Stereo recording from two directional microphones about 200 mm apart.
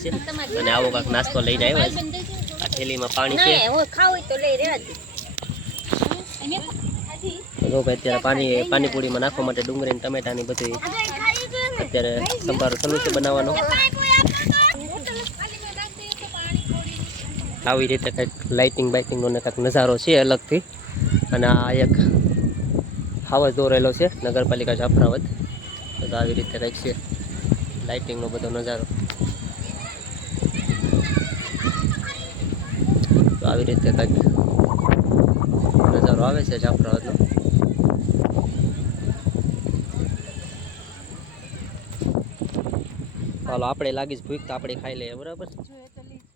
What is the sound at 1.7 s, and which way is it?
Speech, 20° right (ahead or behind).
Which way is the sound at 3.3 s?
50° right (ahead or behind).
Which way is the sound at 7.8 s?
20° left (ahead or behind).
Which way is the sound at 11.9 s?
20° left (ahead or behind).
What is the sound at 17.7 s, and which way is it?
Speech, 5° left (ahead or behind).